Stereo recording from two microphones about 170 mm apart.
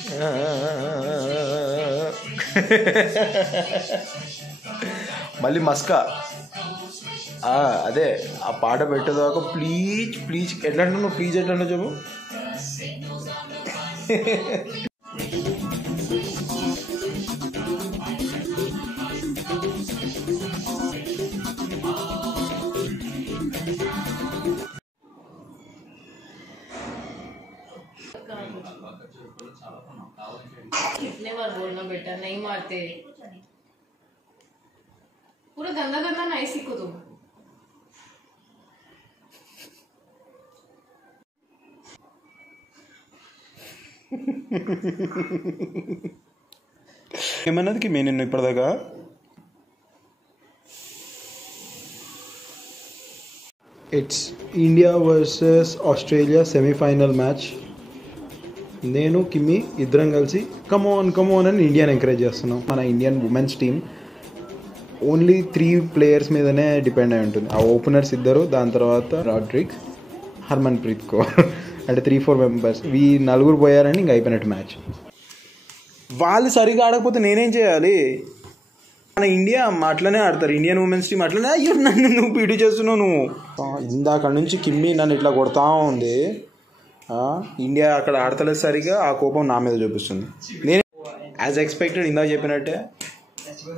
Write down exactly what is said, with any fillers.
మళ్ళీ మస్కా అదే ఆ పాట పెట్టేదాకా ప్లీజ్ ప్లీజ్ ఎట్లా అంటున్నావు నువ్వు ప్లీజ్ ఎట్లా అంటావు చెప్పు. कितने बार बोलना बेटा, नहीं मारते. पूरा गंदा गंदा नहीं सीखो तुम. ఏమన్నది కి నేను నిన్ను ఇప్పటిదాకా it's India versus Australia semifinal match. నేను కిమ్మి ఇద్దరం కలిసి కమోన్ కమోన్ అని ఇండియాని ఎంకరేజ్ చేస్తున్నాం. మన Indian women's team only three players మీదనే డిపెండ్ అయి ఉంటుంది. ఆ ఓపెనర్స్ ఇద్దరు, దాని తర్వాత రాడ్రిక్, హర్మన్ ప్రీత్ కౌర్, అంటే త్రీ ఫోర్ మెంబర్స్. ఈ నలుగురు పోయారని ఇంక అయిపోయినట్టు మ్యాచ్. వాళ్ళు సరిగా ఆడకపోతే నేనేం చేయాలి? మన ఇండియా అట్లనే ఆడతారు, ఇండియన్ ఉమెన్స్ టీం అట్లనే. అయ్యో నన్ను నువ్వు పీటీ చేస్తున్నావు నువ్వు. ఇందాక నుంచి కిమ్మి నన్ను ఇట్లా కొడతా ఉంది. ఇండియా అక్కడ ఆడతలేదు సరిగా, ఆ కోపం నా మీద చూపిస్తుంది. నేను యాజ్ ఎక్స్పెక్టెడ్ ఇందాక చెప్పినట్టే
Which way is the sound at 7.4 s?
Centre (ahead or behind).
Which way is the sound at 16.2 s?
Centre (ahead or behind).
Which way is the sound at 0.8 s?
Centre (ahead or behind).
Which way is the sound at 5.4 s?
Centre (ahead or behind).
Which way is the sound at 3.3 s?
Centre (ahead or behind).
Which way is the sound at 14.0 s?
15° left (ahead or behind).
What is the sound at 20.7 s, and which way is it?
Music, centre (ahead or behind).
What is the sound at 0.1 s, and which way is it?
A man's voice, centre (ahead or behind).